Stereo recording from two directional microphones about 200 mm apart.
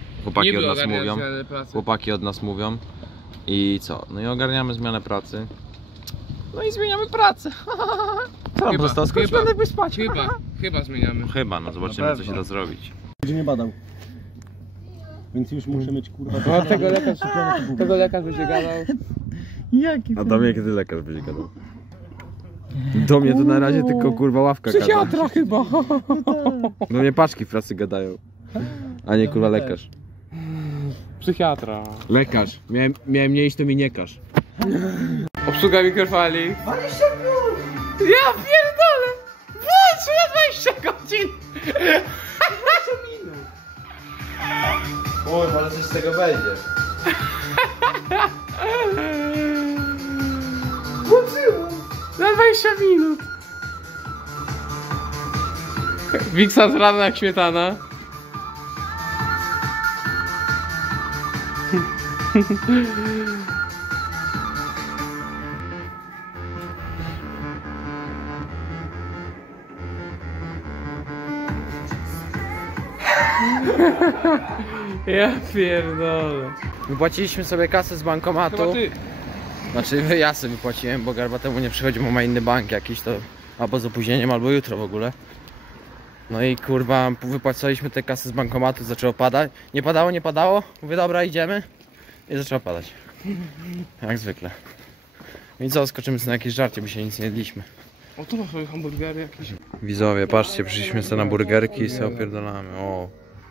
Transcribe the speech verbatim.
Chłopaki od nas mówią. Chłopaki od nas mówią. I co? No i ogarniamy zmianę pracy. No i zmieniamy pracę. Co, po prostu skończymy jakby spać. Chyba, chyba zmieniamy. Chyba, no zobaczymy co się da zrobić. Będzie nie badał. Więc już muszę mieć kurwa. No, tego lekarz, tego lekarz będzie gadał. Jaki A do mnie kiedy lekarz będzie gadał? Do mnie to na razie tylko kurwa ławka gada. Psychiatra chyba. Do mnie paczki w pracy gadają. A nie kurwa lekarz. Psychiatra. Lekarz. Miałem, miałem nie iść, to mi nie każ. Obsługa mikrofali. dwadzieścia godzin! Ja pierdolę! Włącz na dwadzieścia godzin! dwadzieścia minut! Kurwa, ale coś z tego będzie. Włączyłem! Na dwadzieścia minut! Wiksa z rana jak śmietana. Ja pierdolę. Wypłaciliśmy sobie kasę z bankomatu. Znaczy ja sobie wypłaciłem, bo Garbatemu nie przychodzi, bo ma inny bank jakiś, to albo z opóźnieniem, albo jutro w ogóle. No i kurwa, wypłaciliśmy te kasy z bankomatu, zaczęło padać. Nie padało, nie padało. Mówię, dobra, idziemy. I zaczęło padać. Jak zwykle. I co, skoczymy sobie na jakieś żarcie, by się nic nie jedliśmy. O, tu masz sobie hamburgery jakieś. Widzowie, patrzcie, przyszliśmy sobie na burgerki i sobie opierdolamy. O.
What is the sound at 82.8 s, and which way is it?
Speech, 10° left (ahead or behind).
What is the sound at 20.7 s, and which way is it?
Speech, 15° left (ahead or behind).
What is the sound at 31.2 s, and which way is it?
Speech, 10° left (ahead or behind).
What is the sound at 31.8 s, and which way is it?
Speech, 40° left (ahead or behind).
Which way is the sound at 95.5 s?
Centre (ahead or behind).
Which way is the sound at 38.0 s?
10° left (ahead or behind).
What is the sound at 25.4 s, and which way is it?
Speech, 15° left (ahead or behind).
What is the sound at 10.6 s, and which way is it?
Speech, 65° left (ahead or behind).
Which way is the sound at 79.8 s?
Centre (ahead or behind).